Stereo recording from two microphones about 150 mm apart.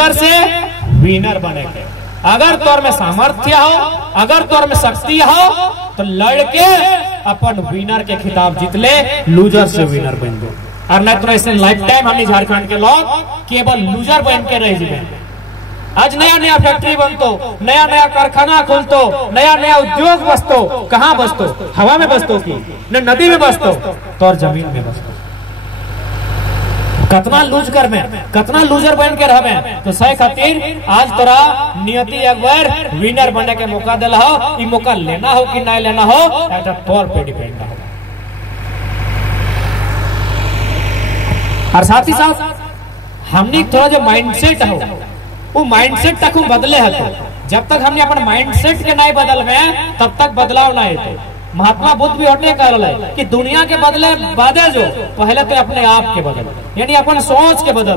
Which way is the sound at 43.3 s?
50° left (ahead or behind).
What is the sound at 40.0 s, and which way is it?
Vehicle, 30° right (ahead or behind).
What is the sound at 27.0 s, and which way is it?
Speech, 60° left (ahead or behind).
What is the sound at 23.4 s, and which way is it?
Speech, 40° left (ahead or behind).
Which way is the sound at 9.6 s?
60° left (ahead or behind).